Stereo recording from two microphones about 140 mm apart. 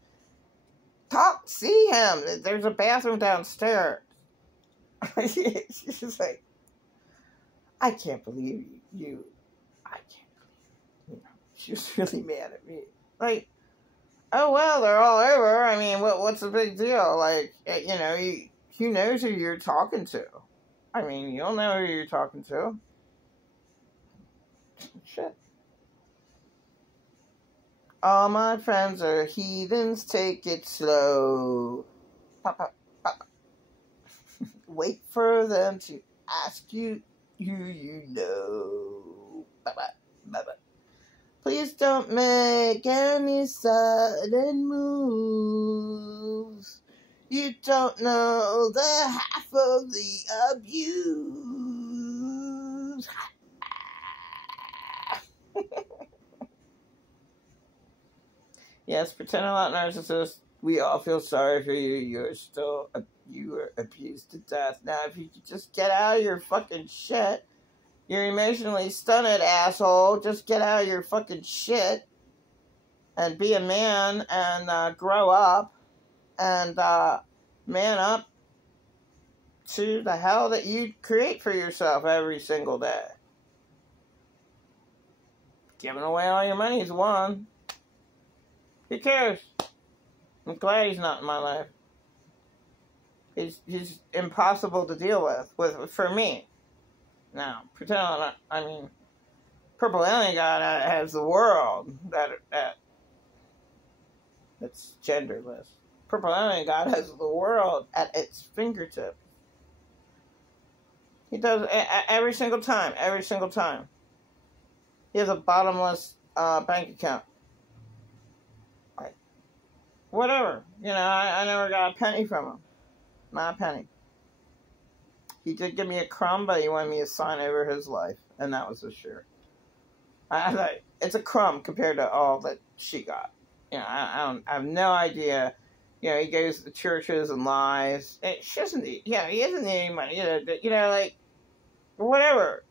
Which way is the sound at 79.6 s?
20° left (ahead or behind).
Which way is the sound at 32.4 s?
20° left (ahead or behind).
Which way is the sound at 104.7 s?
20° left (ahead or behind).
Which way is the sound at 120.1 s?
20° left (ahead or behind).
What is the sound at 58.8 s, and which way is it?
Speech, 20° left (ahead or behind).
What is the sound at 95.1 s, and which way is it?
Speech, 15° left (ahead or behind).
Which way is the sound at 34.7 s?
20° left (ahead or behind).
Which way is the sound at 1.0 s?
20° left (ahead or behind).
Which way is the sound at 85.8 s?
20° left (ahead or behind).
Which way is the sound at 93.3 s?
20° left (ahead or behind).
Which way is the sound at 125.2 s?
20° left (ahead or behind).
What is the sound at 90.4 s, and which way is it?
Speech, 20° left (ahead or behind).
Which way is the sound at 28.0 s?
20° left (ahead or behind).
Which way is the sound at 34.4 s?
20° left (ahead or behind).